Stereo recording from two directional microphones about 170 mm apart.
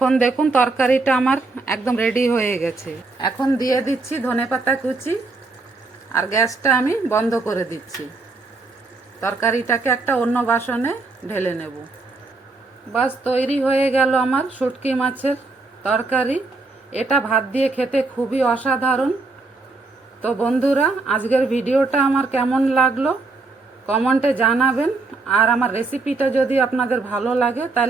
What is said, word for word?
এখন দেখুন তরকারিটা আমার একদম রেডি হয়ে গেছে। এখন দিয়ে দিচ্ছি ধনেপাতা কুচি আর গ্যাসটা আমি বন্ধ করে দিচ্ছি। তরকারিটাকে একটা অন্য বাসনে ঢেলে নেব। বাস তৈরি হয়ে গেল আমার শুটকি মাছের তরকারি। এটা ভাত দিয়ে খেতে খুবই অসাধারণ। তো বন্ধুরা, আজকের ভিডিওটা আমার কেমন লাগলো কমেন্টে জানাবেন। আর আমার রেসিপিটা যদি আপনাদের ভালো লাগে তাহলে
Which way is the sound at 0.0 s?
5° left (ahead or behind).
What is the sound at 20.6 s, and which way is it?
A woman's voice, 10° right (ahead or behind).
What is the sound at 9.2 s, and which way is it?
A woman's voice, 15° left (ahead or behind).